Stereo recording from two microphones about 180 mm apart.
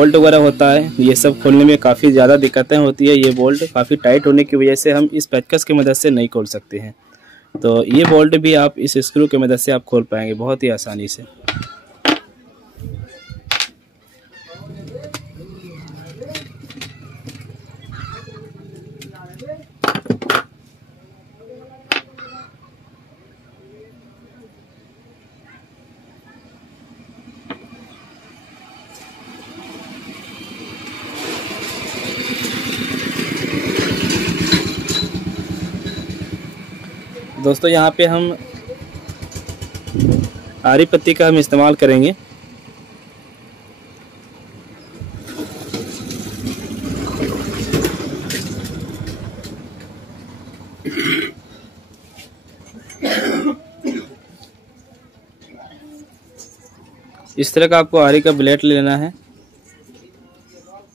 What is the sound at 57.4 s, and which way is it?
Speech, 5° right (ahead or behind).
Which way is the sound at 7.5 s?
30° right (ahead or behind).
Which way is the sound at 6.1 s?
25° right (ahead or behind).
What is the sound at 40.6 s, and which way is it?
Speech, 35° right (ahead or behind).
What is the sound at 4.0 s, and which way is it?
Speech, 20° right (ahead or behind).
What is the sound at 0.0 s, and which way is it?
Speech, 35° right (ahead or behind).